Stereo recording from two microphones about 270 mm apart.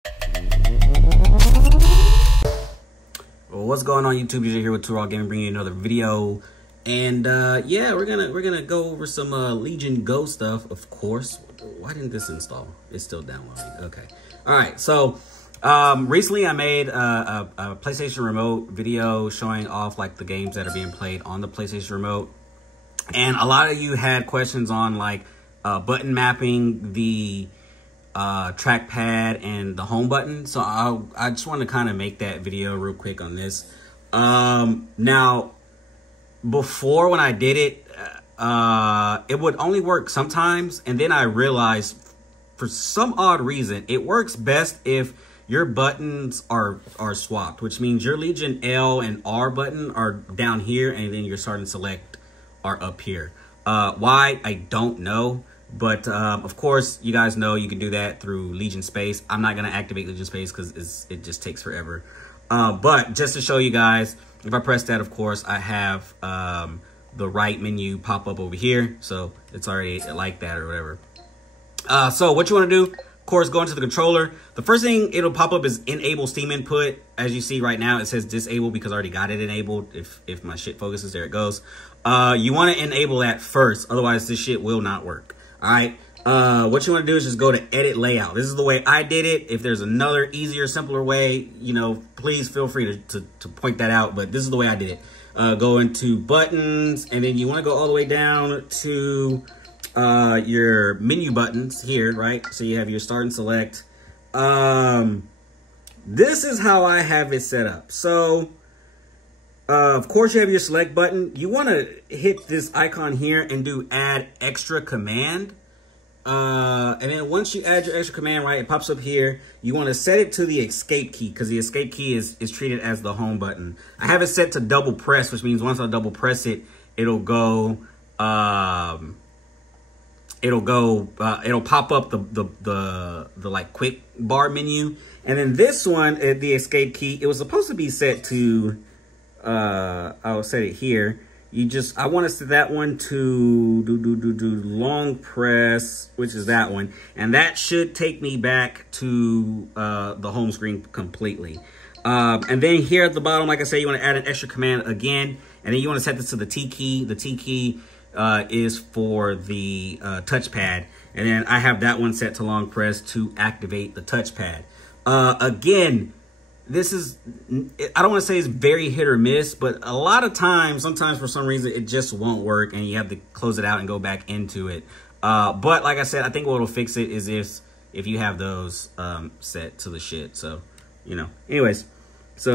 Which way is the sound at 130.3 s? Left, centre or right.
Centre.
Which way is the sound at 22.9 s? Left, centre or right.
Centre.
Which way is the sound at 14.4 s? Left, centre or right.
Centre.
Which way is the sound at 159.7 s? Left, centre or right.
Centre.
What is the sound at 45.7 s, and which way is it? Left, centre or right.
Speech, centre.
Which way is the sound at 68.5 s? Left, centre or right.
Centre.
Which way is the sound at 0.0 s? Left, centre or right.
Centre.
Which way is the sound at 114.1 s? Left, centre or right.
Centre.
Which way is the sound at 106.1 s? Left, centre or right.
Centre.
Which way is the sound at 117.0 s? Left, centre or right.
Centre.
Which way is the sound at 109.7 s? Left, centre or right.
Centre.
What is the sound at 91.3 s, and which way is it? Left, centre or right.
Speech, centre.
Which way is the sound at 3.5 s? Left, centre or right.
Centre.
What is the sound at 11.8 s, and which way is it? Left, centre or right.
Speech, centre.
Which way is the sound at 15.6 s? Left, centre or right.
Centre.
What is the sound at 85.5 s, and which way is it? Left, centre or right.
Speech, centre.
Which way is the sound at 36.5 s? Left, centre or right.
Centre.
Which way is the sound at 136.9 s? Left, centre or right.
Centre.